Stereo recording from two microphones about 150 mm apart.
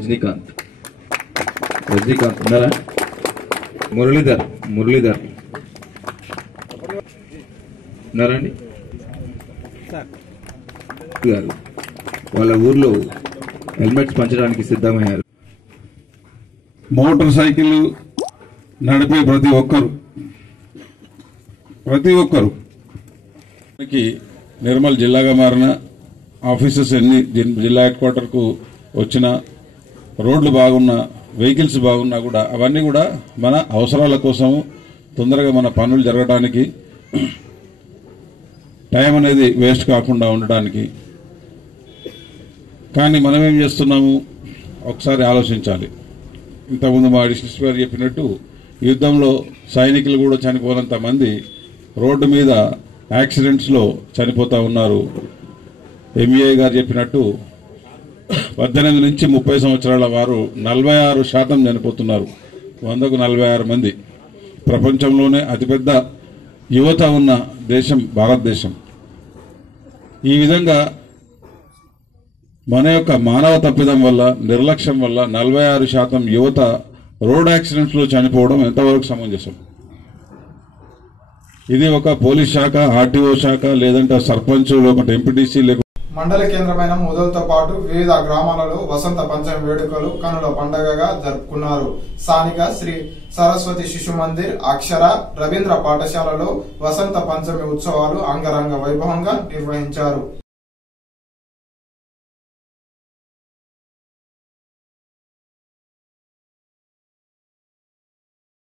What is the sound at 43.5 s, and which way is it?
A man's voice, 50° right (ahead or behind).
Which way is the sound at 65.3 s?
50° right (ahead or behind).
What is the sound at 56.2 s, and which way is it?
A man's voice, 50° right (ahead or behind).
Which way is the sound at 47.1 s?
50° right (ahead or behind).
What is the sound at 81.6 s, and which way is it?
A man's voice, 50° right (ahead or behind).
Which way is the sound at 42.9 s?
50° right (ahead or behind).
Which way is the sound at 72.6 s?
50° right (ahead or behind).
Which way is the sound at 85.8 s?
10° right (ahead or behind).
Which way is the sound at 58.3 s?
50° right (ahead or behind).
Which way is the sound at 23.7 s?
50° right (ahead or behind).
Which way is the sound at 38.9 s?
50° right (ahead or behind).